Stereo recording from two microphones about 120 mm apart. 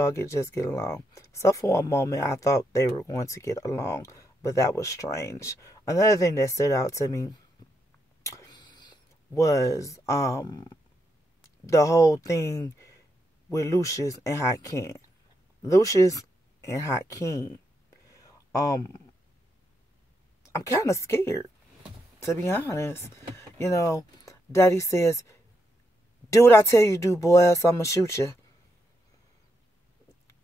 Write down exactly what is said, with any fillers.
y'all could just get along. So for a moment, I thought they were going to get along, but that was strange. Another thing that stood out to me was um, the whole thing with Lucius and Hakeem. Lucius and Hakeem. Um, I'm kind of scared, to be honest. You know, Daddy says, do what I tell you to do, boy, else I'm going to shoot you.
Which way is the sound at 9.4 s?
25° left (ahead or behind).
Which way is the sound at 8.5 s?
40° left (ahead or behind).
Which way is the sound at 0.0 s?
25° left (ahead or behind).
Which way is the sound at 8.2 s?
25° left (ahead or behind).